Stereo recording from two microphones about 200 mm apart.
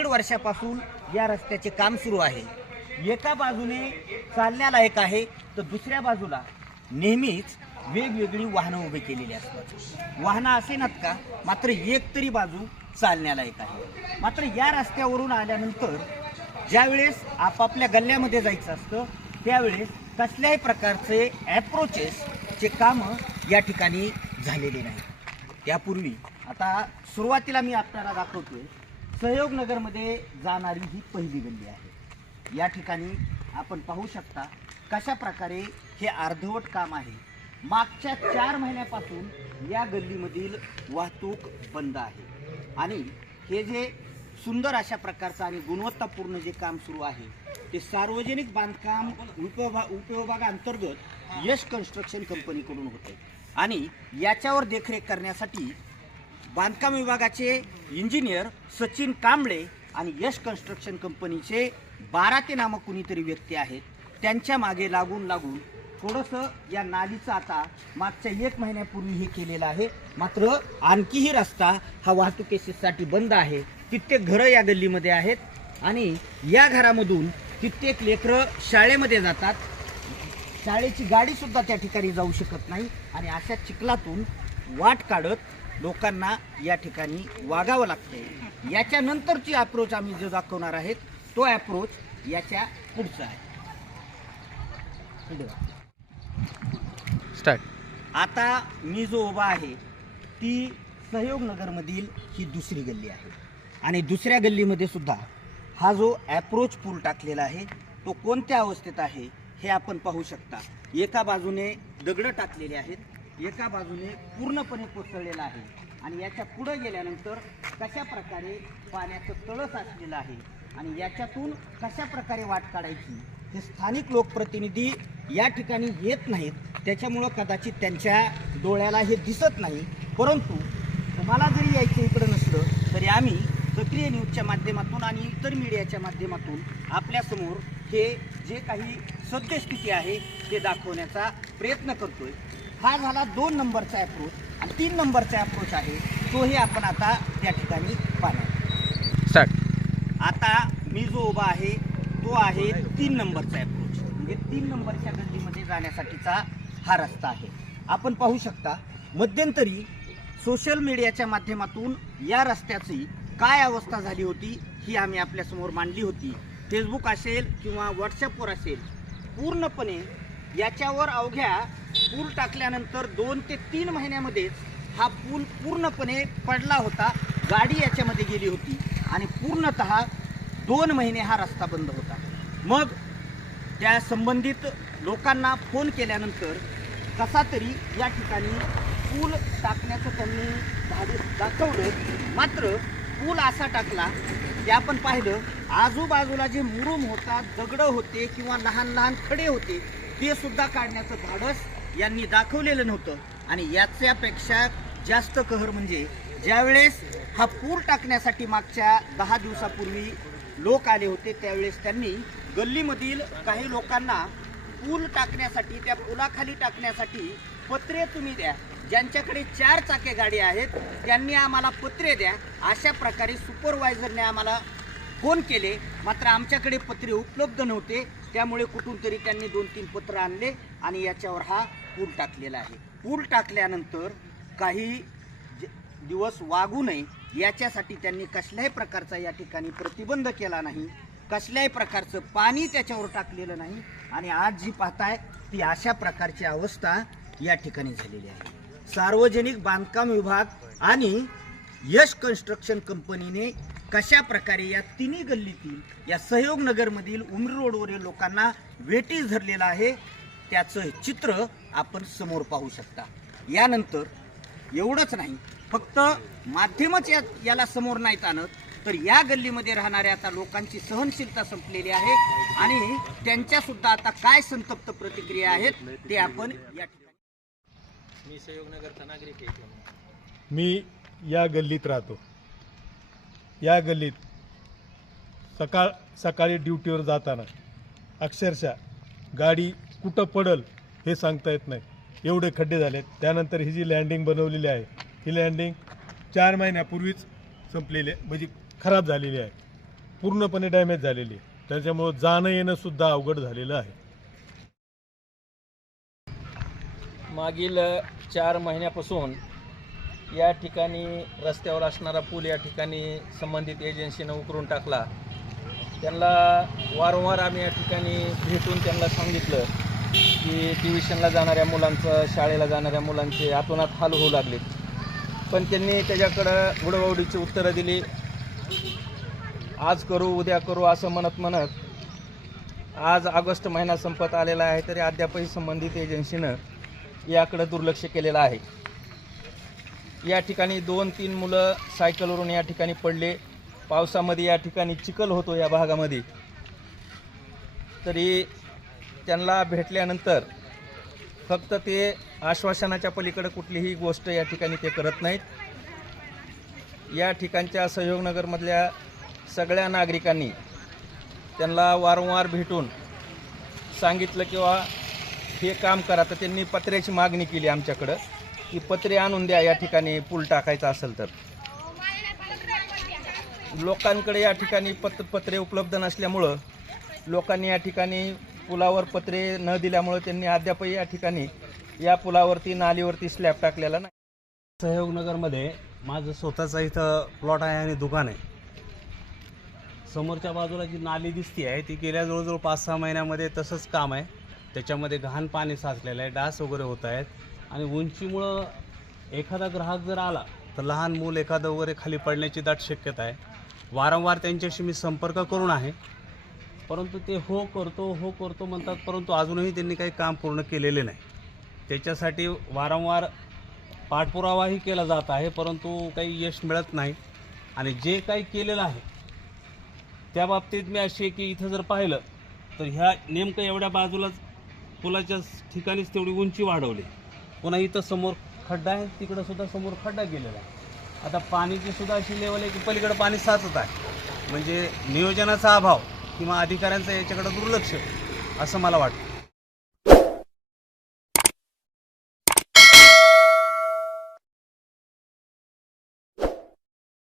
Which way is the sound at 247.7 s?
75° left (ahead or behind).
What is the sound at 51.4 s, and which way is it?
Speech, 25° right (ahead or behind).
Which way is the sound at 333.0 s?
15° left (ahead or behind).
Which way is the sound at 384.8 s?
25° left (ahead or behind).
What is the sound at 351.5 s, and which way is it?
Speech, 15° left (ahead or behind).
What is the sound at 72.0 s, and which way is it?
Speech, 50° right (ahead or behind).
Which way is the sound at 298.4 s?
35° left (ahead or behind).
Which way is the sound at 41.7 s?
5° right (ahead or behind).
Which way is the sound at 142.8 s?
15° right (ahead or behind).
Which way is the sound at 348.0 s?
20° left (ahead or behind).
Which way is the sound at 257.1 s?
25° left (ahead or behind).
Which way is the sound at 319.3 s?
60° left (ahead or behind).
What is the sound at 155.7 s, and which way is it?
A man's voice, 5° right (ahead or behind).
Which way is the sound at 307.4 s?
25° left (ahead or behind).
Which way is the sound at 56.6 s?
60° left (ahead or behind).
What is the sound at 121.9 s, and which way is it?
Speech, 15° right (ahead or behind).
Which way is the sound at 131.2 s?
10° right (ahead or behind).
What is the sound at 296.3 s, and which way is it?
A man's voice, 55° left (ahead or behind).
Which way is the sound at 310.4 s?
20° left (ahead or behind).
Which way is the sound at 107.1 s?
15° right (ahead or behind).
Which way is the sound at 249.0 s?
65° left (ahead or behind).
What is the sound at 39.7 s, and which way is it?
Speech, 10° right (ahead or behind).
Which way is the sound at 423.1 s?
40° right (ahead or behind).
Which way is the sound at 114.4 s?
20° left (ahead or behind).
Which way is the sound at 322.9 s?
5° right (ahead or behind).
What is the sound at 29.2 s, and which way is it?
Speech, 10° right (ahead or behind).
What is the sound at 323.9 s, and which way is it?
Speech, 20° left (ahead or behind).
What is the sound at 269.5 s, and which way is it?
Speech, 20° left (ahead or behind).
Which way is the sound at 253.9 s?
85° left.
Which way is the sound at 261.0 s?
30° left (ahead or behind).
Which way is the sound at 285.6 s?
35° left (ahead or behind).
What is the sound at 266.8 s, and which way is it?
Speech, 45° left (ahead or behind).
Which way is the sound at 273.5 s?
25° left (ahead or behind).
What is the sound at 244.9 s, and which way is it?
Speech, 25° left (ahead or behind).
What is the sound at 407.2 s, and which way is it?
A man's voice, 25° left (ahead or behind).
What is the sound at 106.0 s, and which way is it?
A man's voice, centre (ahead or behind).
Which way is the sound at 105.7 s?
15° right (ahead or behind).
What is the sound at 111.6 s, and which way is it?
Speech, 60° left (ahead or behind).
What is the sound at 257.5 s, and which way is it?
Speech, 35° left (ahead or behind).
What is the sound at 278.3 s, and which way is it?
Speech, 20° right (ahead or behind).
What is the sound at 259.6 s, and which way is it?
Speech, 20° left (ahead or behind).